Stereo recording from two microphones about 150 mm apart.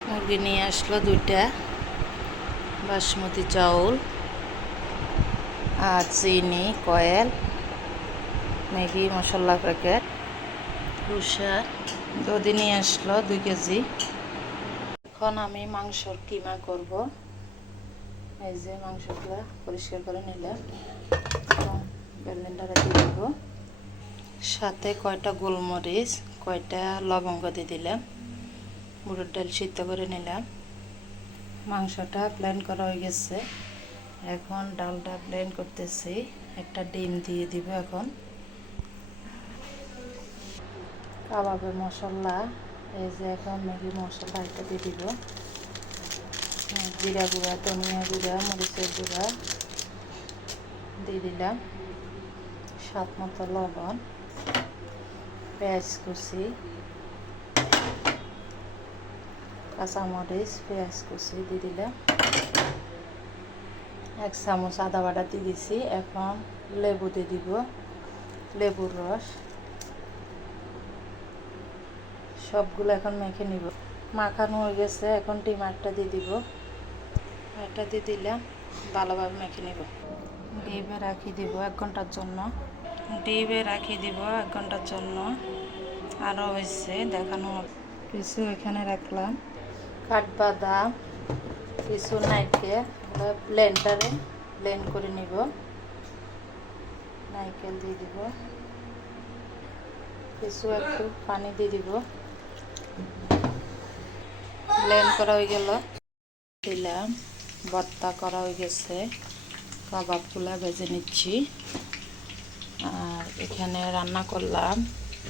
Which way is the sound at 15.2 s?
Centre (ahead or behind).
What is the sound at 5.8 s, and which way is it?
Speech, 15° right (ahead or behind).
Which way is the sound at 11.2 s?
Centre (ahead or behind).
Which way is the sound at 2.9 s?
Centre (ahead or behind).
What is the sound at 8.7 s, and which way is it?
Speech, 15° right (ahead or behind).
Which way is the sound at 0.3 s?
Centre (ahead or behind).